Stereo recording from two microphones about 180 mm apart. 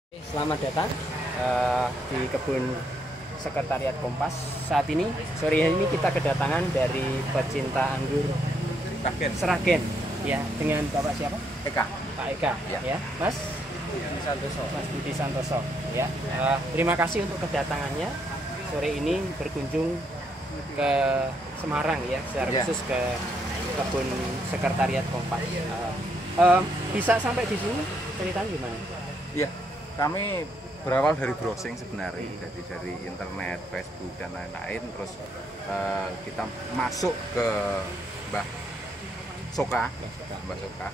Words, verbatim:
Selamat datang uh, di kebun Sekretariat Kompas. Saat ini, sore ini kita kedatangan dari pecinta anggur Sragen, ya, dengan Bapak siapa? Eka. Pak Eka, ya, ya. Mas Budi Santoso. Mas Budi Santoso, ya. Uh, terima kasih untuk kedatangannya sore ini berkunjung ke Semarang, ya, secara ya. khusus ke kebun Sekretariat Kompas. Uh, uh, bisa sampai di sini ceritanya gimana? Iya. Kami berawal dari browsing sebenarnya, dari dari internet, Facebook dan lain-lain, terus uh, kita masuk ke Mbah Soka, Mbah Soka,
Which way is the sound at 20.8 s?
5° right (ahead or behind).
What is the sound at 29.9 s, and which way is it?
Speech, 15° left (ahead or behind).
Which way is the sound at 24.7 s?
5° right (ahead or behind).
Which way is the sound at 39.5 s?
5° left (ahead or behind).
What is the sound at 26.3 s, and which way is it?
Speech, 10° right (ahead or behind).